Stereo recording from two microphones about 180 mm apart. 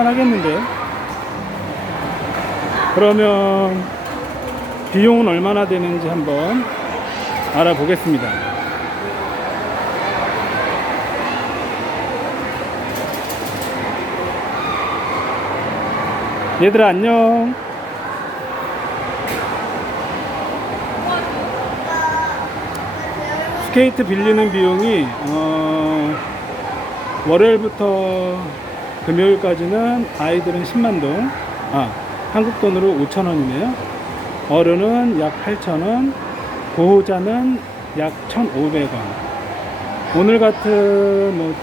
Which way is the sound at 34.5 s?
5° left (ahead or behind).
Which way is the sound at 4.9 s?
10° left (ahead or behind).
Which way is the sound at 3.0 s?
5° left (ahead or behind).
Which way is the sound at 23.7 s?
5° left (ahead or behind).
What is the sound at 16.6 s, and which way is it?
Speech, 5° left (ahead or behind).